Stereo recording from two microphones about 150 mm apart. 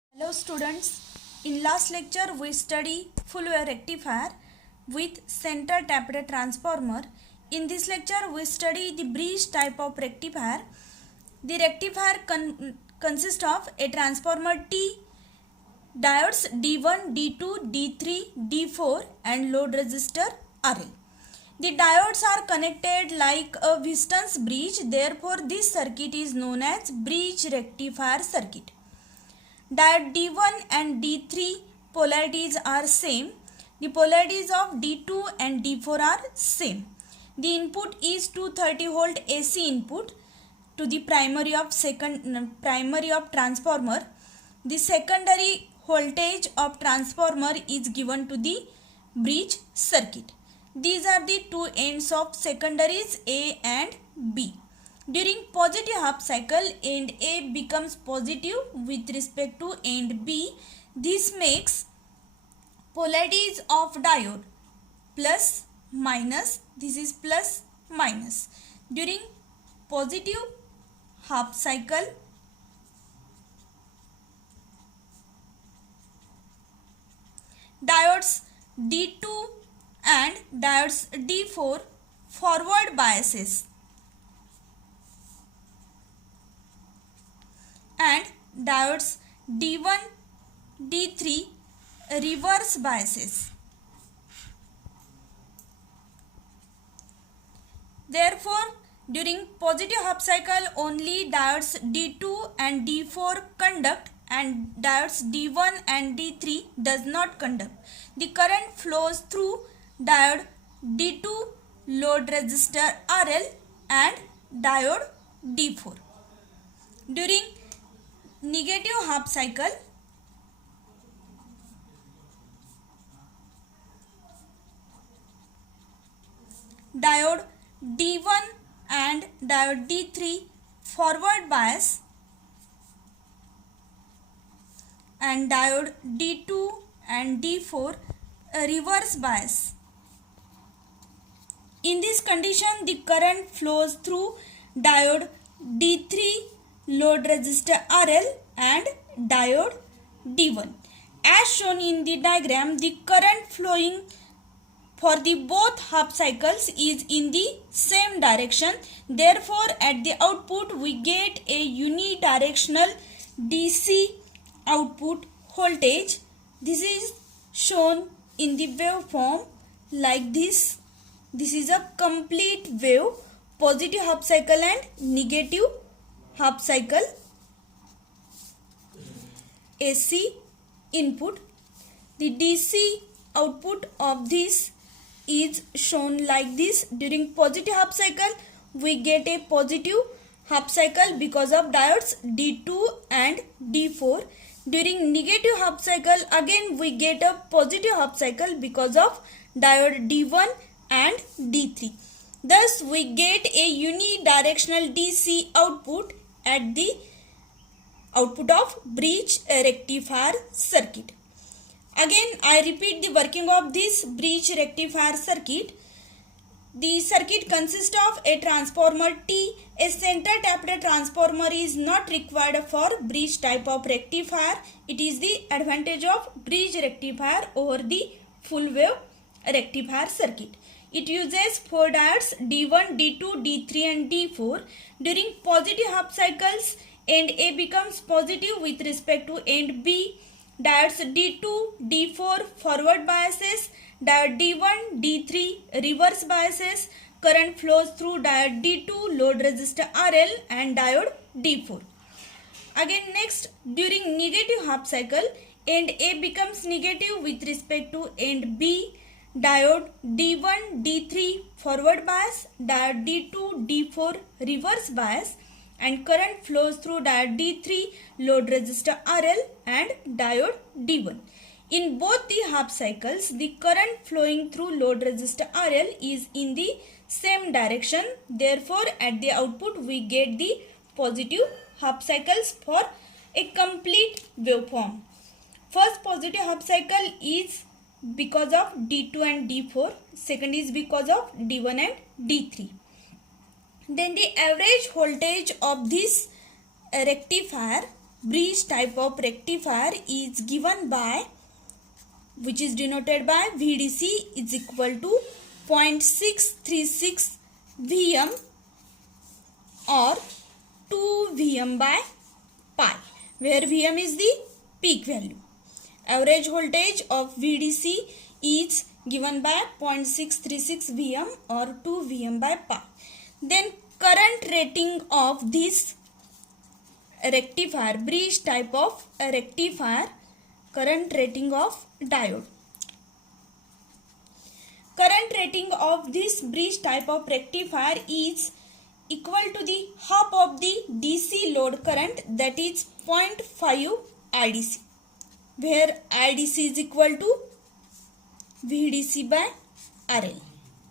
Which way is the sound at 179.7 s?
60° left (ahead or behind).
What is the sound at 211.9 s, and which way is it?
A woman's voice, 50° left (ahead or behind).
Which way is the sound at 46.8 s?
30° left (ahead or behind).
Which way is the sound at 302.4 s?
55° left (ahead or behind).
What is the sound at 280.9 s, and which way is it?
A woman's voice, 60° left (ahead or behind).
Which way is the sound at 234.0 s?
70° left (ahead or behind).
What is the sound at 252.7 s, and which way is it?
A woman's voice, 70° left (ahead or behind).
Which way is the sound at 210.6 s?
55° left (ahead or behind).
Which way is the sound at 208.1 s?
55° left (ahead or behind).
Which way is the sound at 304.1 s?
55° left (ahead or behind).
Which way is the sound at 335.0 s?
50° left (ahead or behind).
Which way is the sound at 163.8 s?
50° left (ahead or behind).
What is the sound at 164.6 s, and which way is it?
A woman's voice, 50° left (ahead or behind).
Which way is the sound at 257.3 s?
70° left (ahead or behind).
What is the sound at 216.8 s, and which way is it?
A woman's voice, 55° left (ahead or behind).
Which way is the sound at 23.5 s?
35° left (ahead or behind).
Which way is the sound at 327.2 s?
60° left (ahead or behind).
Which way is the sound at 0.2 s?
30° left (ahead or behind).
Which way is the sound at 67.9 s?
40° left (ahead or behind).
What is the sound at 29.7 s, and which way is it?
A woman's voice, 35° left (ahead or behind).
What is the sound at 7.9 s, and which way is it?
A woman's voice, 40° left (ahead or behind).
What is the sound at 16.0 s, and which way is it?
A woman's voice, 35° left (ahead or behind).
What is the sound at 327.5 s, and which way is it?
A woman's voice, 55° left (ahead or behind).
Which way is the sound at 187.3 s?
60° left (ahead or behind).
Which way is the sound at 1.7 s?
40° left (ahead or behind).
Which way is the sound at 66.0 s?
40° left (ahead or behind).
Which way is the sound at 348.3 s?
55° left (ahead or behind).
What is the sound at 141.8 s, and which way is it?
A woman's voice, 45° left (ahead or behind).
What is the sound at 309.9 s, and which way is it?
A woman's voice, 55° left (ahead or behind).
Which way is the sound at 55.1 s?
30° left (ahead or behind).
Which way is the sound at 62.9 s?
40° left (ahead or behind).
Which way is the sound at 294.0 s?
65° left (ahead or behind).